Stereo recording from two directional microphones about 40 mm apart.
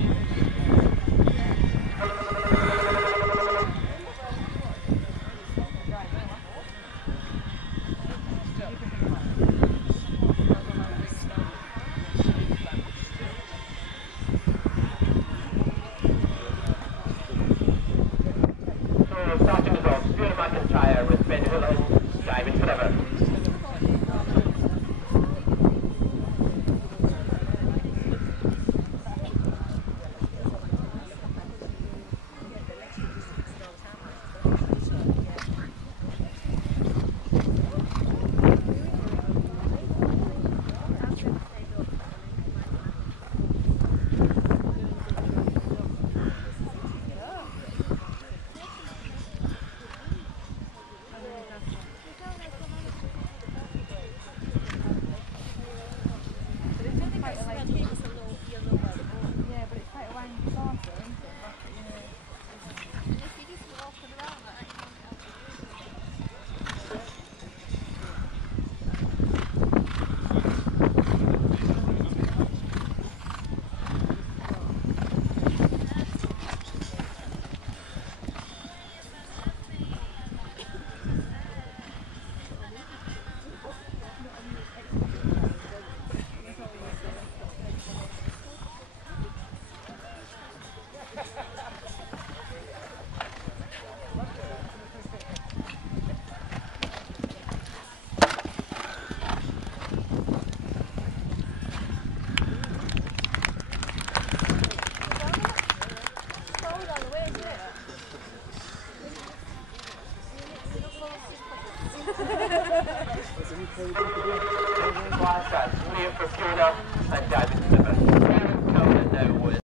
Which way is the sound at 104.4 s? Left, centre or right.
Left.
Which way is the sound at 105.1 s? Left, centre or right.
Left.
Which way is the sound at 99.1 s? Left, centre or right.
Centre.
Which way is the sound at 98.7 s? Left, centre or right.
Right.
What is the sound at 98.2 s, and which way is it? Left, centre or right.
Wood, centre.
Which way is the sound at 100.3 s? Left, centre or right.
Centre.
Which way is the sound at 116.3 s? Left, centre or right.
Right.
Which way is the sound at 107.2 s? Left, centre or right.
Left.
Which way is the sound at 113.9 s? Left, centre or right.
Right.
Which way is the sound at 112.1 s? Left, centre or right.
Left.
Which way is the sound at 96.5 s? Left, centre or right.
Centre.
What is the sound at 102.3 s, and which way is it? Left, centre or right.
Run, right.